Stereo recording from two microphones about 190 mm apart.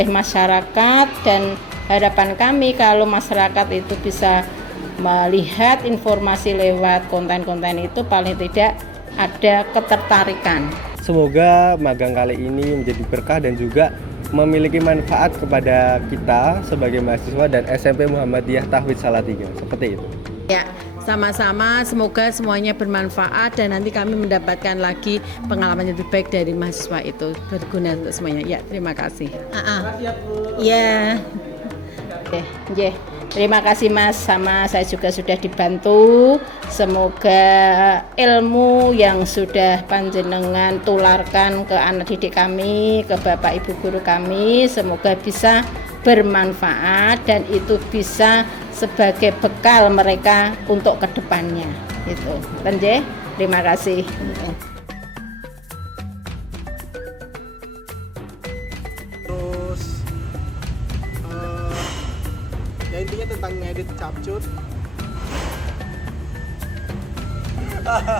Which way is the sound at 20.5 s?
60° left (ahead or behind).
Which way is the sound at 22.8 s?
65° left (ahead or behind).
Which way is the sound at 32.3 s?
30° left (ahead or behind).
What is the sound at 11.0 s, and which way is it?
Speech, 45° right (ahead or behind).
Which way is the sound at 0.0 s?
40° left (ahead or behind).